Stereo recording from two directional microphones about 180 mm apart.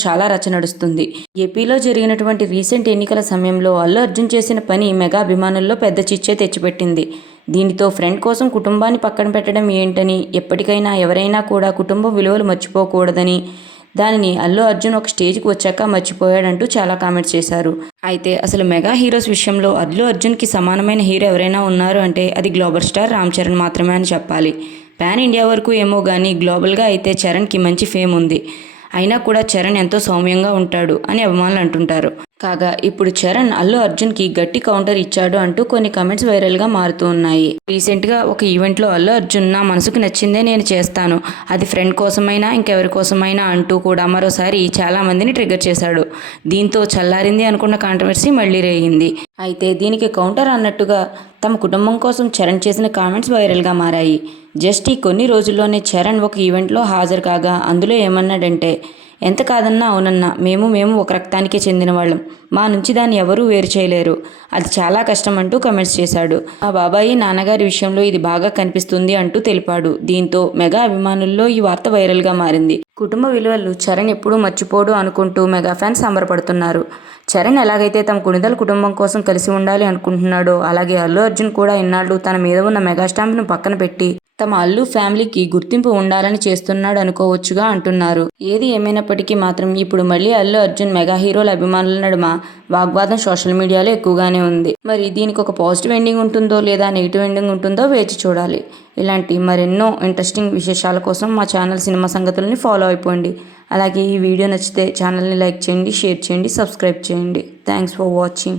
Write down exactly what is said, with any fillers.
చాలా రచ్చ నడుస్తుంది. ఏపీలో జరిగినటువంటి రీసెంట్ ఎన్నికల సమయంలో అల్లు అర్జున్ చేసిన పని మెగా అభిమానుల్లో పెద్ద చిచ్చే తెచ్చిపెట్టింది. దీనితో ఫ్రెండ్ కోసం కుటుంబాన్ని పక్కన పెట్టడం ఏంటని, ఎప్పటికైనా ఎవరైనా కూడా కుటుంబ విలువలు మర్చిపోకూడదని, దానిని అల్లు అర్జున్ ఒక స్టేజ్కి వచ్చాక మర్చిపోయాడంటూ చాలా కామెంట్స్ చేశారు. అయితే అసలు మెగా హీరోస్ విషయంలో అల్లు అర్జున్కి సమానమైన హీరో ఎవరైనా ఉన్నారు అంటే అది గ్లోబల్ స్టార్ రామ్ చరణ్ మాత్రమే అని చెప్పాలి. పాన్ ఇండియా వరకు ఏమో కానీ గ్లోబల్గా అయితే చరణ్కి మంచి ఫేమ్ ఉంది. అయినా కూడా చరణ్ ఎంతో సౌమ్యంగా ఉంటాడు అని అభిమానులు అంటుంటారు. కాగా ఇప్పుడు చరణ్ అల్లు అర్జున్కి గట్టి కౌంటర్ ఇచ్చాడు అంటూ కొన్ని కామెంట్స్ వైరల్గా మారుతూ ఉన్నాయి. రీసెంట్గా ఒక ఈవెంట్లో అల్లు అర్జున్ నా మనసుకు నచ్చిందే నేను చేస్తాను, అది ఫ్రెండ్ కోసమైనా ఇంకెవరి కోసమైనా అంటూ కూడా మరోసారి చాలా మందిని ట్రిగ్గర్ చేశాడు. దీంతో చల్లారింది అనుకున్న కాంట్రవర్సీ మళ్లీ రేగింది. అయితే దీనికి కౌంటర్ అన్నట్టుగా తమ కుటుంబం కోసం చరణ్ చేసిన కామెంట్స్ వైరల్గా మారాయి. జస్ట్ ఈ కొన్ని రోజుల్లోనే చరణ్ ఒక ఈవెంట్లో హాజరు కాగా అందులో ఏమన్నాడంటే, ఎంత కాదన్నా అవునన్నా, మేము మేము ఒక రక్తానికే చెందిన వాళ్ళం, మా నుంచి దాన్ని ఎవరూ వేరు చేయలేరు, అది చాలా కష్టం అంటూ కమెంట్స్ చేశాడు. మా బాబాయి నాన్నగారి విషయంలో ఇది బాగా కనిపిస్తుంది అంటూ తెలిపాడు. దీంతో మెగా అభిమానుల్లో ఈ వార్త వైరల్గా మారింది. కుటుంబ విలువలు చరణ్ ఎప్పుడూ మర్చిపోడు అనుకుంటూ మెగా ఫ్యాన్స్ సంబరపడుతున్నారు. చరణ్ ఎలాగైతే తమ కుణిదల కుటుంబం కోసం కలిసి ఉండాలి అనుకుంటున్నాడో అలాగే అల్లు అర్జున్ కూడా ఇన్నాళ్ళు తన మీద ఉన్న మెగా స్టాంప్ను పక్కన పెట్టి తమ అల్లు ఫ్యామిలీకి గుర్తింపు ఉండాలని చేస్తున్నాడు అనుకోవచ్చుగా అంటున్నారు. ఏది ఏమైనప్పటికీ మాత్రం ఇప్పుడు మళ్ళీ అల్లు అర్జున్ మెగా హీరోల అభిమానుల నడుమ వాగ్వాదం సోషల్ మీడియాలో ఎక్కువగానే ఉంది. మరి దీనికి ఒక పాజిటివ్ ఎండింగ్ ఉంటుందో లేదా నెగిటివ్ ఎండింగ్ ఉంటుందో వేచి చూడాలి. ఇలాంటి మరెన్నో ఇంట్రెస్టింగ్ విశేషాల కోసం మా ఛానల్ సినిమా సంగతులని ఫాలో అయిపోండి. అలాగే ఈ వీడియో నచ్చితే ఛానల్ని లైక్ చేయండి, షేర్ చేయండి, సబ్స్క్రైబ్ చేయండి. Thanks for watching.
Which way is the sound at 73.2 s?
15° right (ahead or behind).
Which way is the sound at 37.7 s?
60° right (ahead or behind).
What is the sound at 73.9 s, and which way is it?
Speech, 25° right (ahead or behind).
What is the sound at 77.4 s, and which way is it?
Speech, 25° right (ahead or behind).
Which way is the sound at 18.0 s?
45° right (ahead or behind).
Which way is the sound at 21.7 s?
40° right (ahead or behind).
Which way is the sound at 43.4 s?
55° right (ahead or behind).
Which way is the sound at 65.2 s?
35° right (ahead or behind).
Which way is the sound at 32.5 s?
35° right (ahead or behind).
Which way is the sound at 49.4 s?
25° right (ahead or behind).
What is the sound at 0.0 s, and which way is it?
Speech, 25° right (ahead or behind).